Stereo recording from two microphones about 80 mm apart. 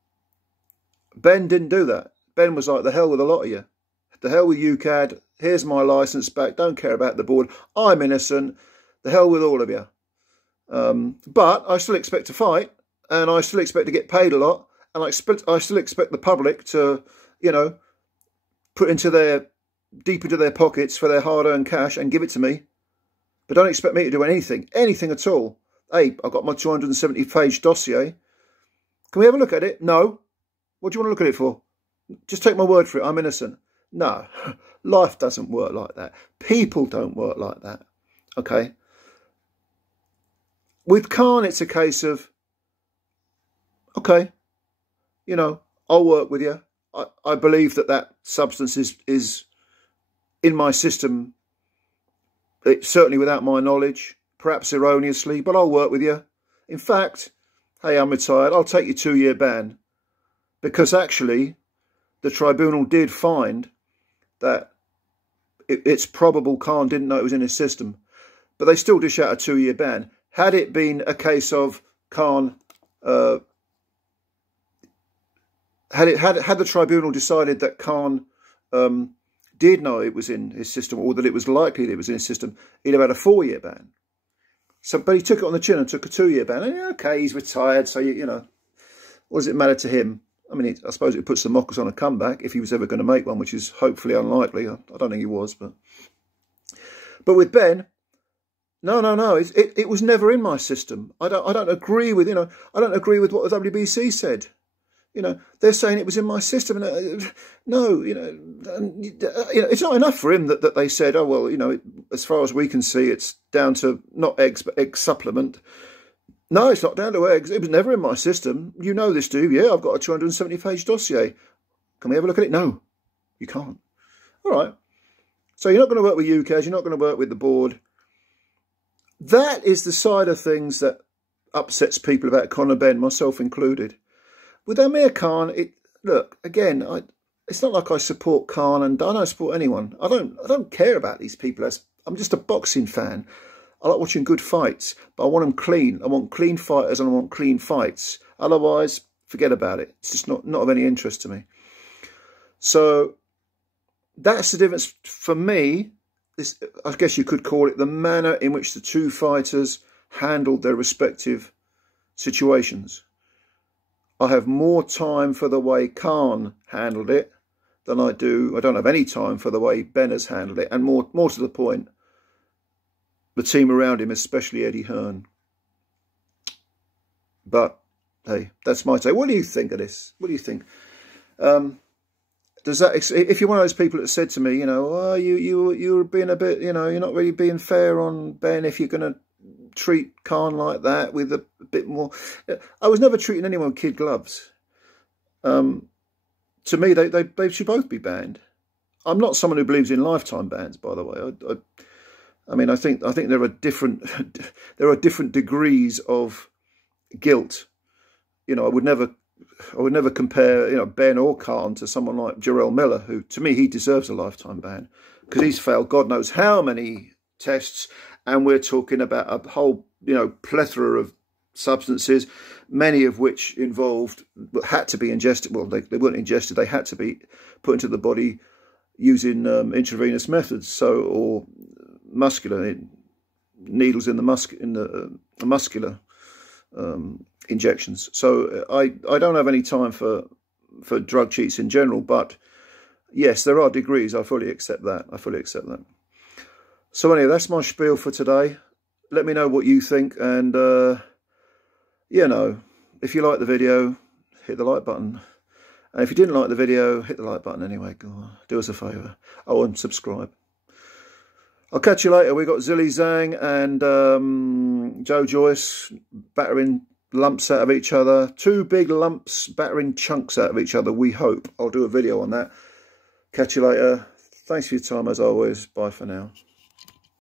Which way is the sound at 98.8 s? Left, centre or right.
Right.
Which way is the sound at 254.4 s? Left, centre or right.
Right.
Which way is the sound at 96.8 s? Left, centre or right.
Right.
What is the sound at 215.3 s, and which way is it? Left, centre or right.
Speech, centre.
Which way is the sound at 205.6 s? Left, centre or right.
Centre.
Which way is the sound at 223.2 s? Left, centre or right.
Right.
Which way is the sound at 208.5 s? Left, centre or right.
Right.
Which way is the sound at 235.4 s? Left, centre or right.
Centre.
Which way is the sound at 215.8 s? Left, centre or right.
Right.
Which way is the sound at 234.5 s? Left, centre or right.
Right.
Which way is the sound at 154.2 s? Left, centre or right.
Right.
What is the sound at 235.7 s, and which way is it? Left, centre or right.
Speech, right.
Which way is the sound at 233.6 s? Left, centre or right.
Centre.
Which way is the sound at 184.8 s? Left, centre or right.
Right.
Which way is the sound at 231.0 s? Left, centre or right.
Right.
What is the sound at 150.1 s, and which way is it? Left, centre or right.
Speech, right.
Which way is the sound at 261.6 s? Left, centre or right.
Right.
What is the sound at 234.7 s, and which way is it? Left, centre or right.
Speech, centre.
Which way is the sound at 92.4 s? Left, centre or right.
Right.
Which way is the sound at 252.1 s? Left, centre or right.
Right.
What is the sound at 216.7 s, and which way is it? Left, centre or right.
Speech, centre.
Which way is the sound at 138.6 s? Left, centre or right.
Right.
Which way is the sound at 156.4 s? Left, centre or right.
Right.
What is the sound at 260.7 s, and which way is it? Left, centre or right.
Wheeze, right.